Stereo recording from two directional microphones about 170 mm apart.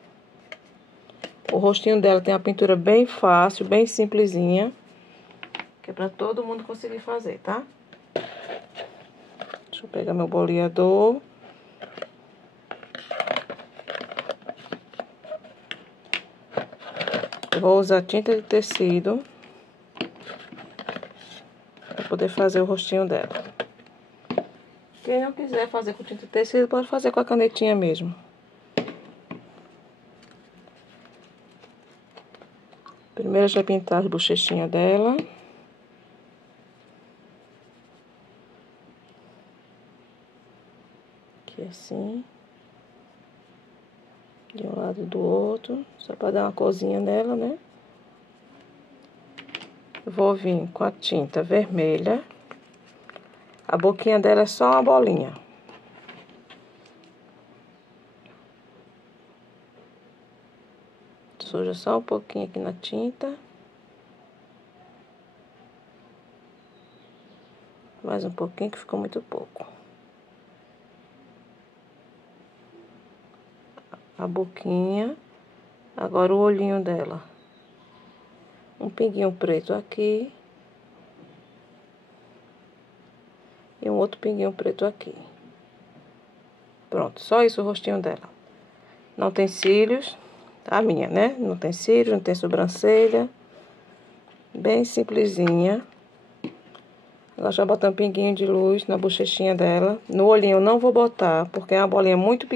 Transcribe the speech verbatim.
O rostinho dela tem uma pintura bem fácil, bem simplesinha, que é pra todo mundo conseguir fazer, tá? Deixa eu pegar meu boleador. Eu vou usar tinta de tecido pra poder fazer o rostinho dela. Quem não quiser fazer com tinta de tecido, pode fazer com a canetinha mesmo. Primeiro a gente vai pintar as bochechinhas dela. Aqui assim. De um lado e do outro. Só pra dar uma corzinha nela, né? Eu vou vir com a tinta vermelha. A boquinha dela é só uma bolinha. Suja só um pouquinho aqui na tinta. Mais um pouquinho que ficou muito pouco. A boquinha. Agora o olhinho dela. Um pinguinho preto aqui. E um outro pinguinho preto aqui. Pronto, só isso o rostinho dela. Não tem cílios. A minha, né? Não tem cílios, não tem sobrancelha. Bem simplesinha. Agora já botar um pinguinho de luz na bochechinha dela. No olhinho eu não vou botar, porque é uma bolinha muito pequena.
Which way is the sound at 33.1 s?
20° right (ahead or behind).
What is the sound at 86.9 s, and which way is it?
Speech, 10° left (ahead or behind).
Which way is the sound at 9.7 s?
20° left (ahead or behind).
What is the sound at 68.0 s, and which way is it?
Speech, 10° left (ahead or behind).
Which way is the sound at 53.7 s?
15° left (ahead or behind).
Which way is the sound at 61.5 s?
Centre (ahead or behind).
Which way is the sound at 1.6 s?
35° left (ahead or behind).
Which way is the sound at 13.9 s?
40° left (ahead or behind).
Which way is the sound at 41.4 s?
25° left (ahead or behind).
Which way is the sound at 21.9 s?
15° left (ahead or behind).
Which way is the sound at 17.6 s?
15° left (ahead or behind).